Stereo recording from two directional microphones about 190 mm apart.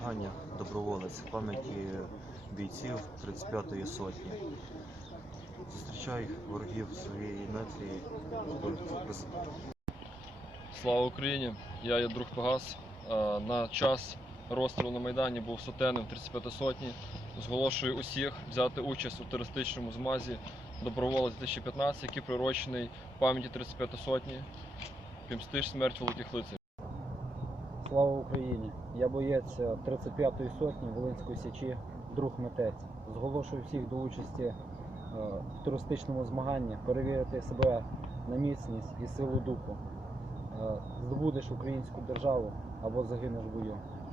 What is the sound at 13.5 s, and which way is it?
Speech, centre (ahead or behind).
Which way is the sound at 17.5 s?
5° right (ahead or behind).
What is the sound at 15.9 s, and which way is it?
Speech, 20° left (ahead or behind).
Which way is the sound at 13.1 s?
20° left (ahead or behind).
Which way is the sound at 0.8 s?
5° right (ahead or behind).